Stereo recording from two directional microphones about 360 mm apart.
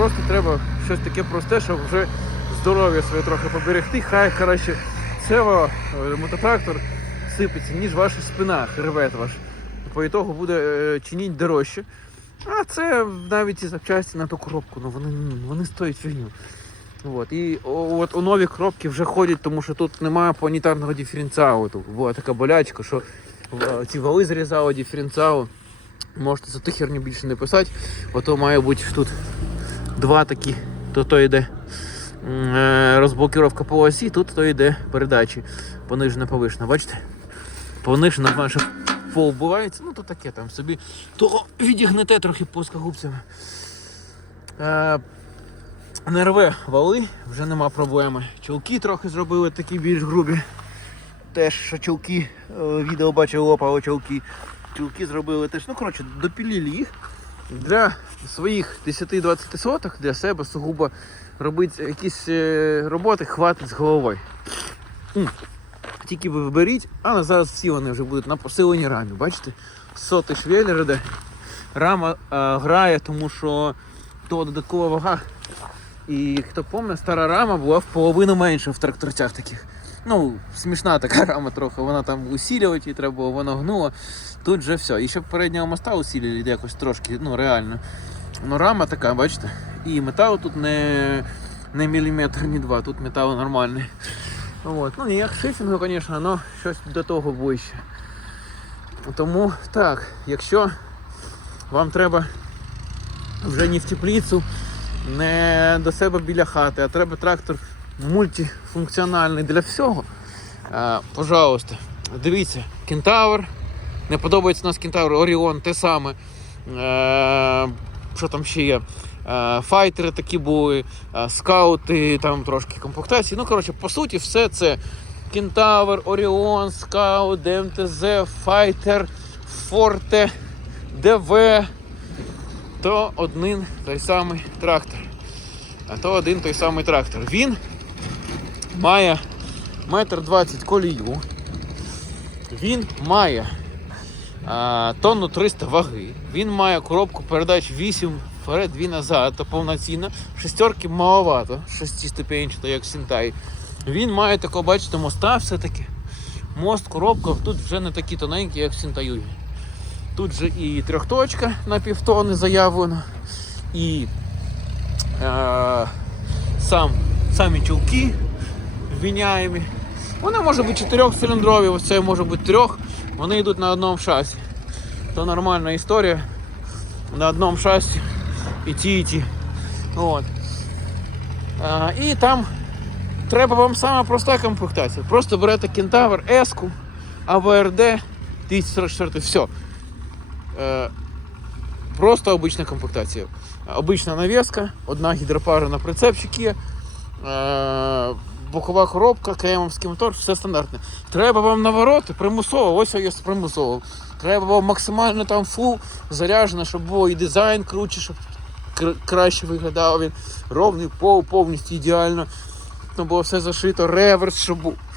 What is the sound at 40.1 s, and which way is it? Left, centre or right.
Speech, centre.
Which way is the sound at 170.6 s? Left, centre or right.
Right.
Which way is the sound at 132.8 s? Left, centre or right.
Centre.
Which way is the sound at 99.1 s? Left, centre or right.
Centre.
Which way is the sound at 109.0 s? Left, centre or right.
Centre.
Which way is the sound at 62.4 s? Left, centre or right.
Centre.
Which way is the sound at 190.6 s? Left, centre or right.
Centre.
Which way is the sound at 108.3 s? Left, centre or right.
Left.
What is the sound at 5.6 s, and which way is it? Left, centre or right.
Speech, left.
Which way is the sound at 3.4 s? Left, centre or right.
Left.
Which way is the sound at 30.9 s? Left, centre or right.
Centre.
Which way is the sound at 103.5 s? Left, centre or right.
Centre.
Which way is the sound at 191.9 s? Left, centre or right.
Centre.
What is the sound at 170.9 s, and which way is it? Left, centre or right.
Speech, centre.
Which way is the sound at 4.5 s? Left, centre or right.
Left.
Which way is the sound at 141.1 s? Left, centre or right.
Right.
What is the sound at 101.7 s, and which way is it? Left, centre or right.
Speech, centre.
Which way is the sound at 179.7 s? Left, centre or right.
Centre.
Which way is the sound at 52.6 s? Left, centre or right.
Centre.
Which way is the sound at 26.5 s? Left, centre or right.
Centre.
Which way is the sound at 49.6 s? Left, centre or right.
Centre.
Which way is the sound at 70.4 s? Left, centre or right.
Centre.